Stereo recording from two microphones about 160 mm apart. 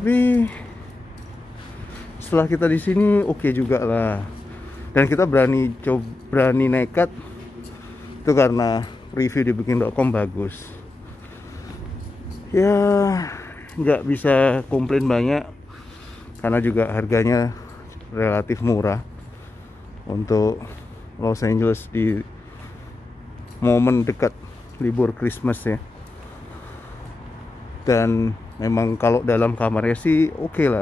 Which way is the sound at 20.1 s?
20° left (ahead or behind).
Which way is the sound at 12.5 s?
20° left (ahead or behind).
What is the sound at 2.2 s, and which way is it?
Speech, 15° left (ahead or behind).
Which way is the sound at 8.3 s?
20° left (ahead or behind).